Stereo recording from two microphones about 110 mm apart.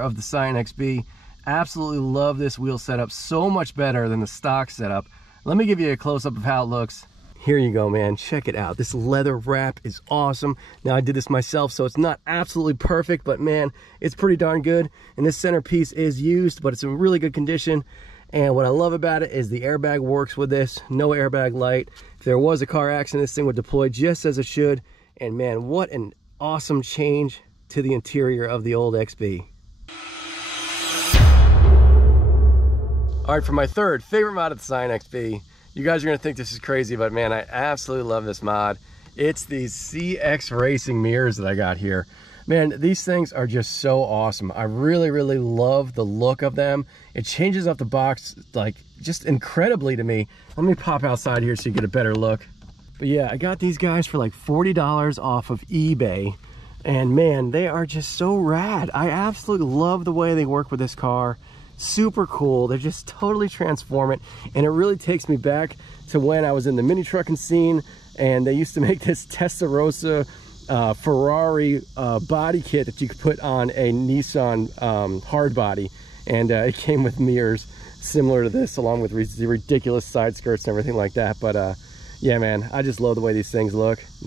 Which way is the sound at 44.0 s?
35° right (ahead or behind).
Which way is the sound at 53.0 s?
45° right (ahead or behind).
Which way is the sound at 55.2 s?
20° left (ahead or behind).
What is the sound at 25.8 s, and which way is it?
Speech, 30° left (ahead or behind).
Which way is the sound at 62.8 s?
40° right (ahead or behind).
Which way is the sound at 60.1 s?
40° right (ahead or behind).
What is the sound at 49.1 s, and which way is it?
Speech, 35° left (ahead or behind).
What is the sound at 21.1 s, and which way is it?
Speech, 30° left (ahead or behind).